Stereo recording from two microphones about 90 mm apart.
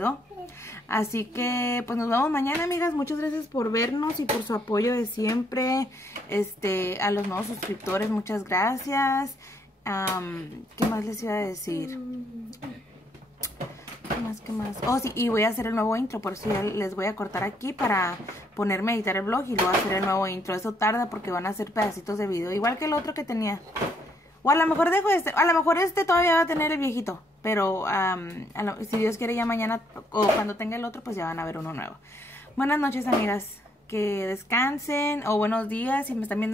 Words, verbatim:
Así que pues nos vemos mañana, amigas. Muchas gracias por vernos y por su apoyo de siempre. Este, a los nuevos suscriptores, muchas gracias. Um, ¿Qué más les iba a decir? ¿Qué más? ¿Qué más? Oh, sí, y voy a hacer el nuevo intro. Por eso ya les voy a cortar aquí para ponerme a editar el vlog y luego hacer el nuevo intro. Eso tarda porque van a hacer pedacitos de video, igual que el otro que tenía. O a lo mejor dejo este, a lo mejor este todavía va a tener el viejito. Pero um, a lo, si Dios quiere ya mañana o cuando tenga el otro, pues ya van a ver uno nuevo. Buenas noches, amigas. Que descansen o buenos días si me están viendo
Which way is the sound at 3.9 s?
50° left (ahead or behind).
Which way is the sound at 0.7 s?
30° left (ahead or behind).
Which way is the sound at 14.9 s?
35° left (ahead or behind).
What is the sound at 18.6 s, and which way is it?
Speech, 30° left (ahead or behind).